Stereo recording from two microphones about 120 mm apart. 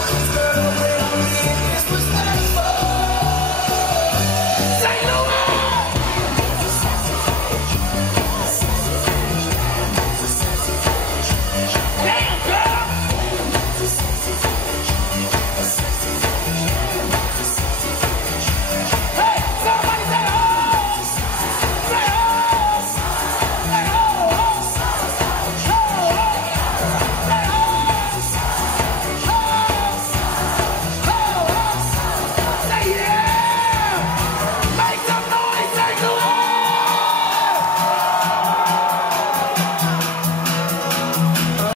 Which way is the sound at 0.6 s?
15° left (ahead or behind).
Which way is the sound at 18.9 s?
15° left (ahead or behind).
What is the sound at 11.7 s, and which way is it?
Music, 15° left (ahead or behind).